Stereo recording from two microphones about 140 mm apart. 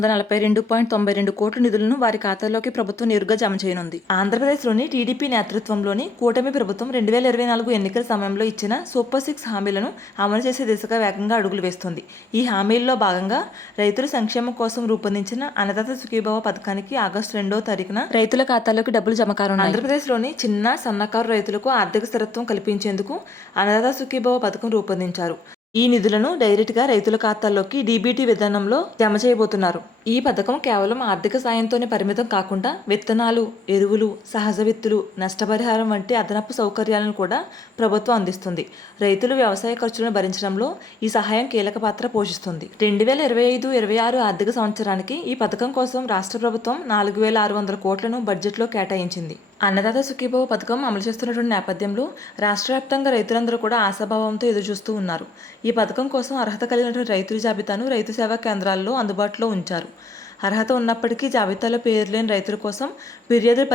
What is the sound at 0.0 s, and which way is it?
Speech, 25° left (ahead or behind).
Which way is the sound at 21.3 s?
20° left (ahead or behind).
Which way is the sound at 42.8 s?
20° left (ahead or behind).